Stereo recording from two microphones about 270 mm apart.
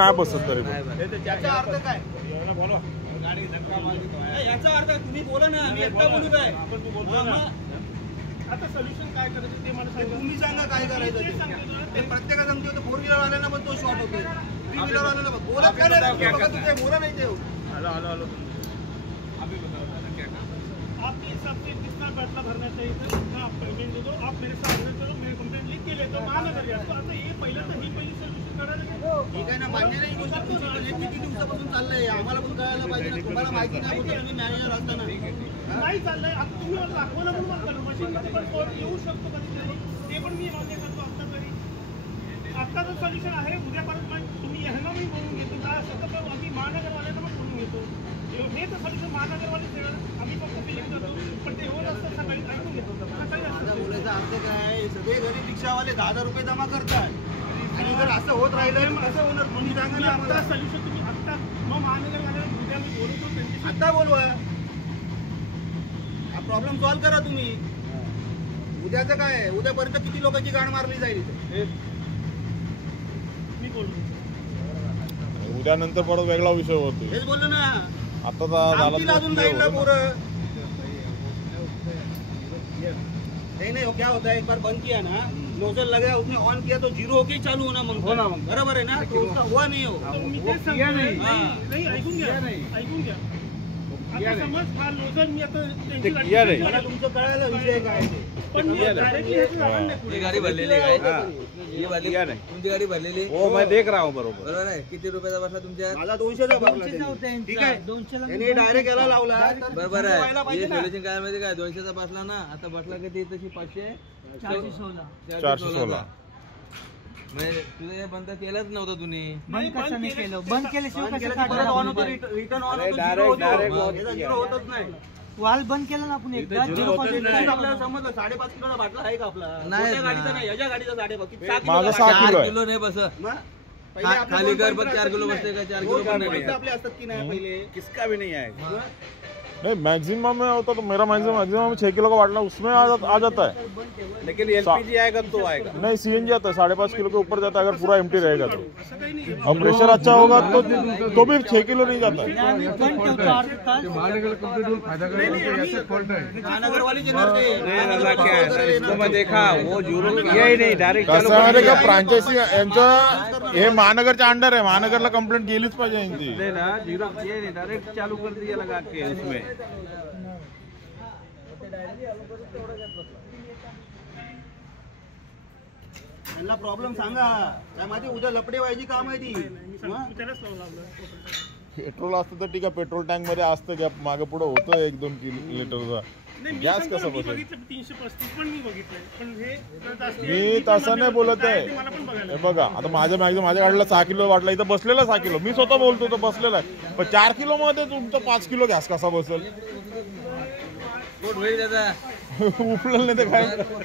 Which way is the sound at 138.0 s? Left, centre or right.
Centre.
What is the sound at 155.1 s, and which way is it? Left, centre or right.
Speech, centre.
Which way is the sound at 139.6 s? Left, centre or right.
Centre.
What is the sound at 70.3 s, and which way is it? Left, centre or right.
Speech, centre.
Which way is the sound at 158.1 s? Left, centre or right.
Right.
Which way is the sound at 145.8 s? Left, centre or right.
Centre.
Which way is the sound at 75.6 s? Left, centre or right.
Right.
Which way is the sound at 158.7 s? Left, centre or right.
Centre.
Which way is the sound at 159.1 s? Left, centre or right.
Centre.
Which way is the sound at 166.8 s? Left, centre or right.
Centre.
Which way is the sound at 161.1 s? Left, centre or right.
Centre.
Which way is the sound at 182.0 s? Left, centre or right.
Right.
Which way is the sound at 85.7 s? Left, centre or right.
Right.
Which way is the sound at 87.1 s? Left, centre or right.
Right.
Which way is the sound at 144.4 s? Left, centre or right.
Centre.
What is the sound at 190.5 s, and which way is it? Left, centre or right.
A man's voice, right.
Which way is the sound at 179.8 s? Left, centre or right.
Centre.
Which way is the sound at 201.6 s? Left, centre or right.
Centre.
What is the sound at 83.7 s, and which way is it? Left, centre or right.
Speech, right.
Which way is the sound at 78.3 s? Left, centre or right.
Right.